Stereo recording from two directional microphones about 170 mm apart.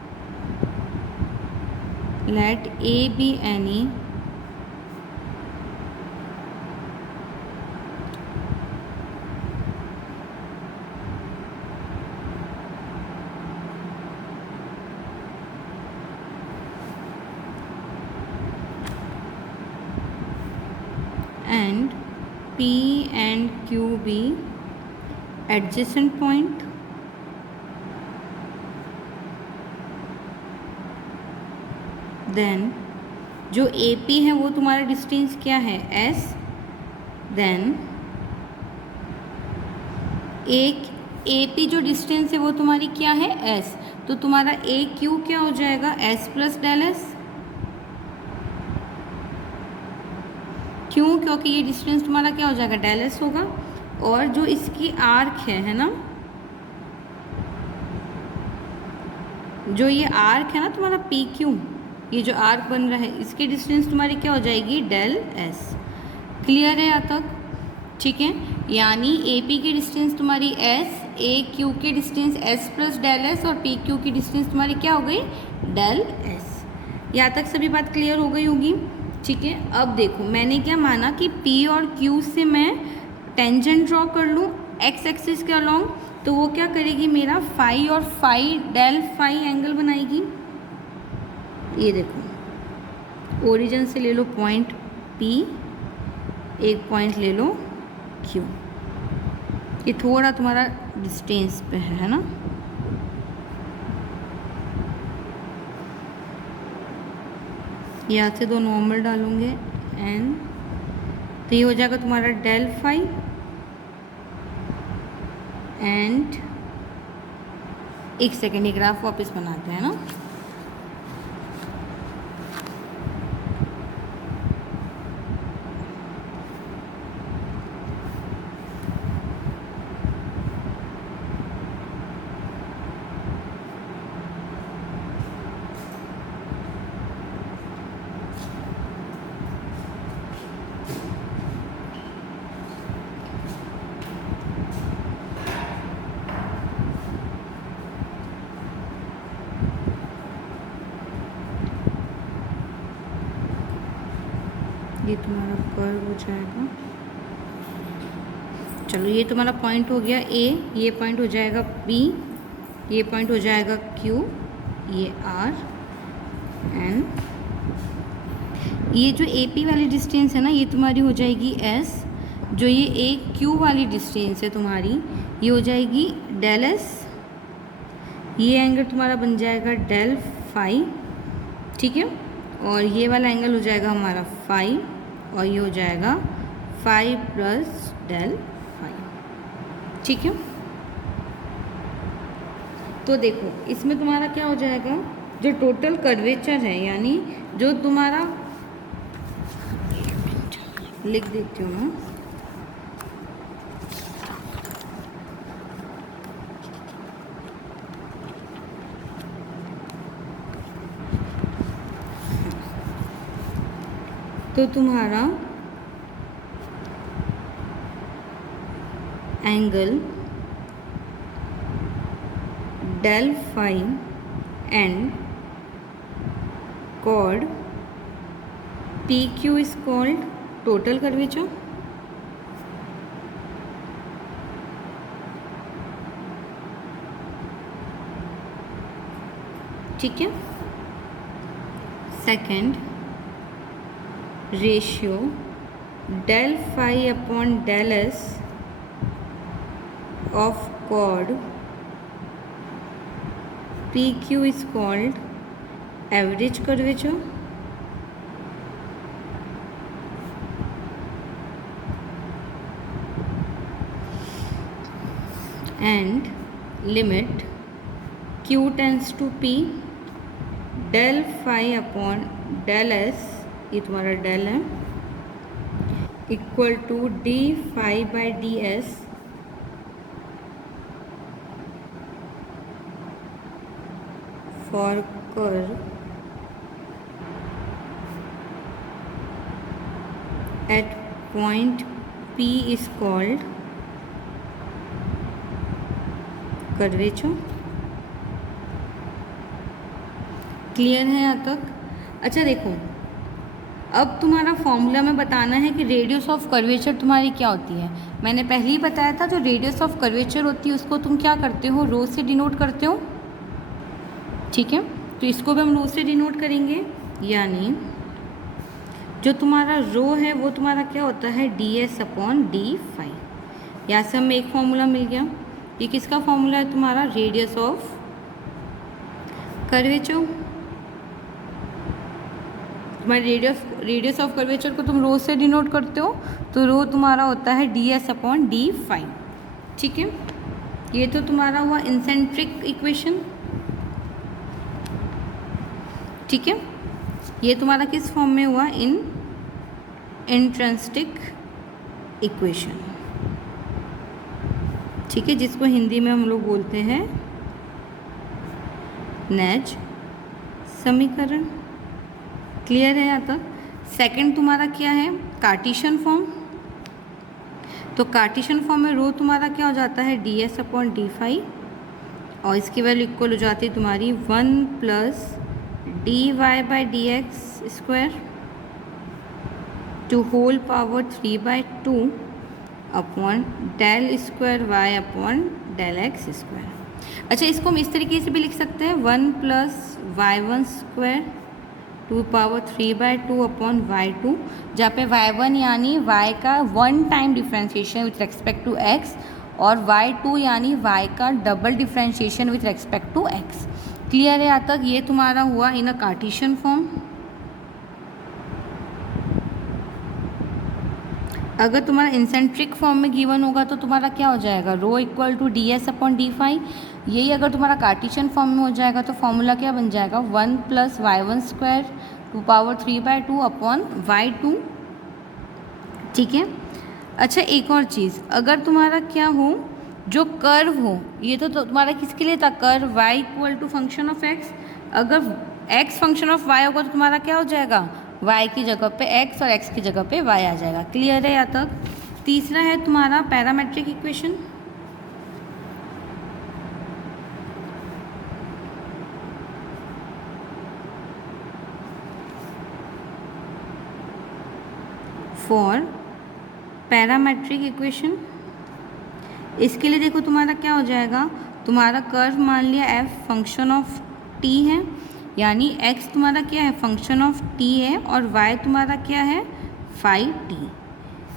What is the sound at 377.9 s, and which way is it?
A woman's voice, 50° right (ahead or behind).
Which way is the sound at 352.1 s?
50° right (ahead or behind).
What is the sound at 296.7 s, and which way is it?
A woman's voice, 45° right (ahead or behind).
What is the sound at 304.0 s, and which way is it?
A woman's voice, 50° right (ahead or behind).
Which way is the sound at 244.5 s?
45° right (ahead or behind).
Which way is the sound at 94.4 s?
50° right (ahead or behind).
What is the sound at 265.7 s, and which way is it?
A woman's voice, 45° right (ahead or behind).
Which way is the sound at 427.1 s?
55° right (ahead or behind).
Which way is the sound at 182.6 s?
50° right (ahead or behind).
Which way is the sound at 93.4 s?
55° right (ahead or behind).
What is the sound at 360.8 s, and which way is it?
A woman's voice, 45° right (ahead or behind).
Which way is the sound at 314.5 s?
30° right (ahead or behind).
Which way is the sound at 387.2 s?
45° right (ahead or behind).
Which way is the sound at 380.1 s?
50° right (ahead or behind).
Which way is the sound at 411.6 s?
55° right (ahead or behind).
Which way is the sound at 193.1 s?
55° right (ahead or behind).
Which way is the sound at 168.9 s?
40° right (ahead or behind).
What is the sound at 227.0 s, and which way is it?
Speech, 45° right (ahead or behind).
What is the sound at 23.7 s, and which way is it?
A woman's voice, 45° right (ahead or behind).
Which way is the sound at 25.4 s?
40° right (ahead or behind).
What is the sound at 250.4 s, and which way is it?
A woman's voice, 45° right (ahead or behind).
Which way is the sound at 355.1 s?
45° right (ahead or behind).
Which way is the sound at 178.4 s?
50° right (ahead or behind).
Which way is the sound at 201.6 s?
60° right (ahead or behind).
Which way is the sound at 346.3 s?
50° right (ahead or behind).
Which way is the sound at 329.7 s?
45° right (ahead or behind).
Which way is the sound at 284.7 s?
45° right (ahead or behind).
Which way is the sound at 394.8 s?
35° right (ahead or behind).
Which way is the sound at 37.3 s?
45° right (ahead or behind).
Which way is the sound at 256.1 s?
45° right (ahead or behind).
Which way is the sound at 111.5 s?
50° right (ahead or behind).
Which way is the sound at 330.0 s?
45° right (ahead or behind).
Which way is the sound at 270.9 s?
45° right (ahead or behind).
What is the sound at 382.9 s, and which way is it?
A woman's voice, 50° right (ahead or behind).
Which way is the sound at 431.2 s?
35° right (ahead or behind).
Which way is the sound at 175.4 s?
50° right (ahead or behind).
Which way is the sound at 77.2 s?
45° right (ahead or behind).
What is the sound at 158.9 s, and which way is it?
Speech, 50° right (ahead or behind).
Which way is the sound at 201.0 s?
45° right (ahead or behind).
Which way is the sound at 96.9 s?
50° right (ahead or behind).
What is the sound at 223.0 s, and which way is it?
A woman's voice, 45° right (ahead or behind).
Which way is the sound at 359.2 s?
50° right (ahead or behind).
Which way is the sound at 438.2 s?
35° right (ahead or behind).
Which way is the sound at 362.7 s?
45° right (ahead or behind).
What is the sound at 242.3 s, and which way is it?
A woman's voice, 40° right (ahead or behind).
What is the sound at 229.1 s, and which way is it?
Speech, 45° right (ahead or behind).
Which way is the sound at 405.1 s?
55° right (ahead or behind).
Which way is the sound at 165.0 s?
55° right (ahead or behind).